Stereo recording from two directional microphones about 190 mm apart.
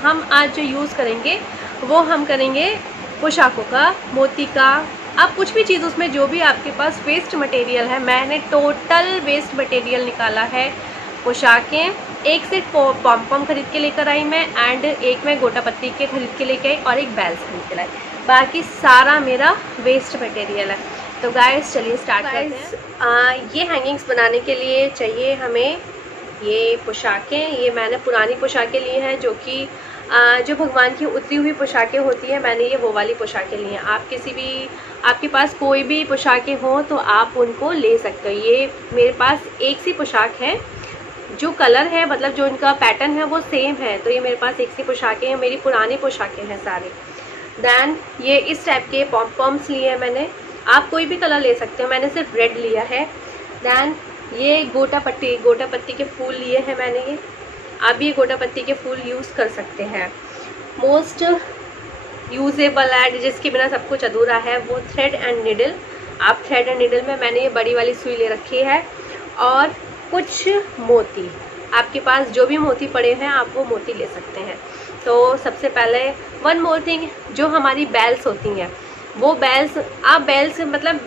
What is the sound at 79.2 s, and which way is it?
A woman's voice, centre (ahead or behind).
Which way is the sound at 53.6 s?
15° right (ahead or behind).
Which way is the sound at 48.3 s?
Centre (ahead or behind).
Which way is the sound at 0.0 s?
Centre (ahead or behind).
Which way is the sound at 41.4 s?
5° left (ahead or behind).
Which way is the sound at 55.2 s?
Centre (ahead or behind).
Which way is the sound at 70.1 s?
10° left (ahead or behind).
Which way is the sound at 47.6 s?
15° right (ahead or behind).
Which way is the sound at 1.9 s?
Centre (ahead or behind).